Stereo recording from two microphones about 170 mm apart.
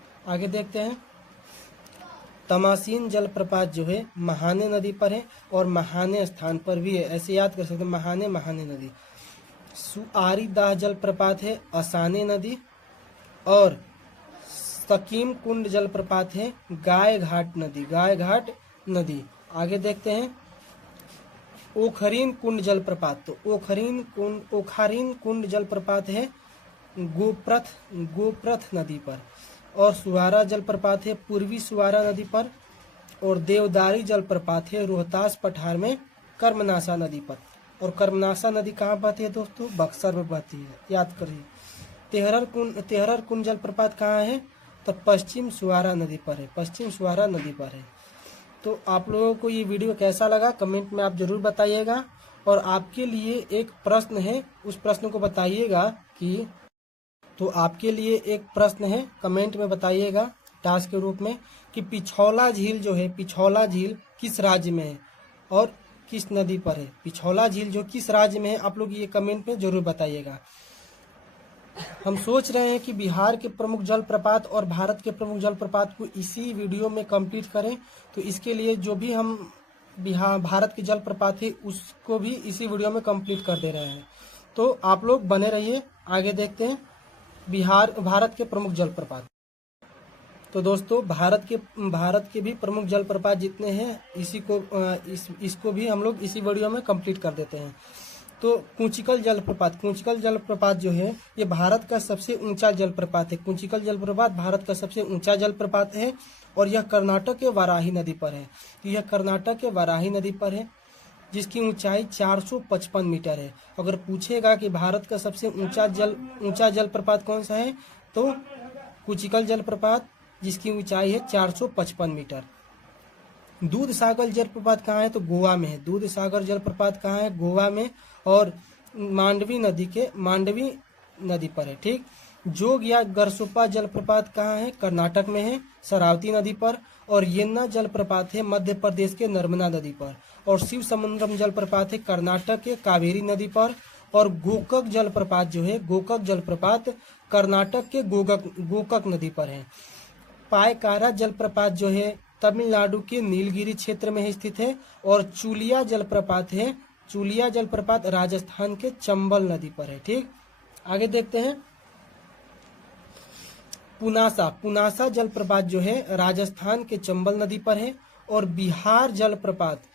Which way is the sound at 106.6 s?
40° left (ahead or behind).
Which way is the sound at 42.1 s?
45° left (ahead or behind).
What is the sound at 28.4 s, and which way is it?
Speech, 50° left (ahead or behind).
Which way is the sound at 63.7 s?
40° left (ahead or behind).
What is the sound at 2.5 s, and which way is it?
Speech, 45° left (ahead or behind).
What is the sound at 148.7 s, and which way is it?
Speech, 45° left (ahead or behind).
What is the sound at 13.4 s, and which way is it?
A man's voice, 50° left (ahead or behind).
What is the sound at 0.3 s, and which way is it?
Speech, 30° left (ahead or behind).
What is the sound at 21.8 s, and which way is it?
Speech, 40° left (ahead or behind).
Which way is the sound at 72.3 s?
35° left (ahead or behind).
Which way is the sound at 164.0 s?
35° left (ahead or behind).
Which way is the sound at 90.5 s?
35° left (ahead or behind).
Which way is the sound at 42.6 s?
50° left (ahead or behind).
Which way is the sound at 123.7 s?
50° left (ahead or behind).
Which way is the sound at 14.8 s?
45° left (ahead or behind).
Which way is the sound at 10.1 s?
45° left (ahead or behind).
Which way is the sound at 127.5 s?
45° left (ahead or behind).